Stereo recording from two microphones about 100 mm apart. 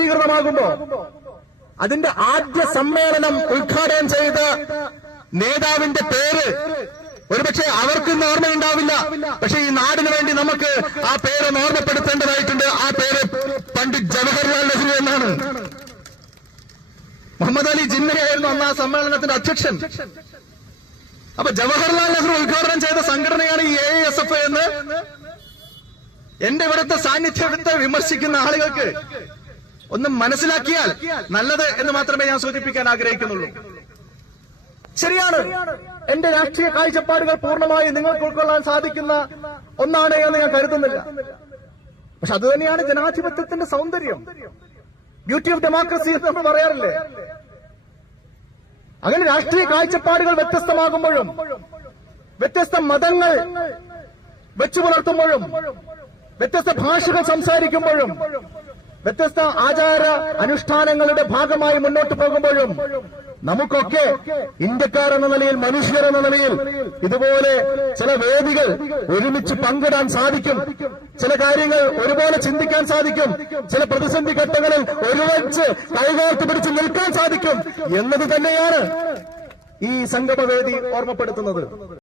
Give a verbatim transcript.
കേന്ദ്രീകൃതമാകുമ്പോ അതിന്റെ ആദ്യ സമ്മേളനം ഉദ്ഘാടനം ചെയ്ത നേതാവിന്റെ പേര് ഒരുപക്ഷെ അവർക്ക് ഓർമ്മയുണ്ടാവില്ല. പക്ഷെ ഈ നാടിന് വേണ്ടി നമുക്ക് ആ പേര് ഓർമ്മപ്പെടുത്തേണ്ടതായിട്ടുണ്ട്. ആ പേര് പണ്ഡിറ്റ് ജവഹർലാൽ നെഹ്റു എന്നാണ്. മുഹമ്മദ് അലി ജിന്നയായിരുന്നു അന്ന് ആ സമ്മേളനത്തിന്റെ അധ്യക്ഷൻ. അപ്പൊ ജവഹർലാൽ നെഹ്റു ഉദ്ഘാടനം ചെയ്ത സംഘടനയാണ് ഈ എ എസ് എഫ് എന്ന് എന്റെ ഇവിടുത്തെ സാന്നിധ്യത്തെ വിമർശിക്കുന്ന ആളുകൾക്ക് ഒന്ന് മനസ്സിലാക്കിയാൽ നല്ലത് എന്ന് മാത്രമേ ഞാൻ സൂചിപ്പിക്കാൻ ആഗ്രഹിക്കുന്നുള്ളൂ. ശരിയാണ്, എന്റെ രാഷ്ട്രീയ കാഴ്ചപ്പാടുകൾ പൂർണ്ണമായി നിങ്ങൾക്ക് ഉൾക്കൊള്ളാൻ സാധിക്കുന്ന ഒന്നാണ് എന്ന് ഞാൻ കരുതുന്നില്ല. പക്ഷെ അതുതന്നെയാണ് ജനാധിപത്യത്തിന്റെ സൗന്ദര്യം, ബ്യൂട്ടി ഓഫ് ഡെമോക്രസി എന്ന് നമ്മൾ പറയാറില്ലേ. അങ്ങനെ രാഷ്ട്രീയ കാഴ്ചപ്പാടുകൾ വ്യത്യസ്തമാകുമ്പോഴും വ്യത്യസ്ത മതങ്ങൾ വെച്ചു പുലർത്തുമ്പോഴും വ്യത്യസ്ത ഭാഷകൾ സംസാരിക്കുമ്പോഴും വ്യത്യസ്ത ആചാര അനുഷ്ഠാനങ്ങളുടെ ഭാഗമായി മുന്നോട്ട് പോകുമ്പോഴും നമുക്കൊക്കെ ഇന്ത്യക്കാർ എന്ന നിലയിൽ, മനുഷ്യർ എന്ന നിലയിൽ ഇതുപോലെ ചില വേദികൾ ഒരുമിച്ച് പങ്കിടാൻ സാധിക്കും. ചില കാര്യങ്ങൾ ഒരുപോലെ ചിന്തിക്കാൻ സാധിക്കും. ചില പ്രതിസന്ധി ഘട്ടങ്ങളിൽ ഒരുമിച്ച് കൈകോർത്ത് പിടിച്ച് നിൽക്കാൻ സാധിക്കും എന്നത് തന്നെയാണ് ഈ സംഗമവേദി ഓർമ്മപ്പെടുത്തുന്നത്.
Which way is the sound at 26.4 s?
50° left (ahead or behind).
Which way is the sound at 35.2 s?
35° left (ahead or behind).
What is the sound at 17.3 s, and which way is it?
A man's voice, 45° left (ahead or behind).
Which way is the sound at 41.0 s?
40° left (ahead or behind).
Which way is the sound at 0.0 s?
35° left (ahead or behind).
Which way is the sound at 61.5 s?
45° left (ahead or behind).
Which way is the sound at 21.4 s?
45° left (ahead or behind).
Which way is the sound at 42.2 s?
45° left (ahead or behind).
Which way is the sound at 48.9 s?
45° left (ahead or behind).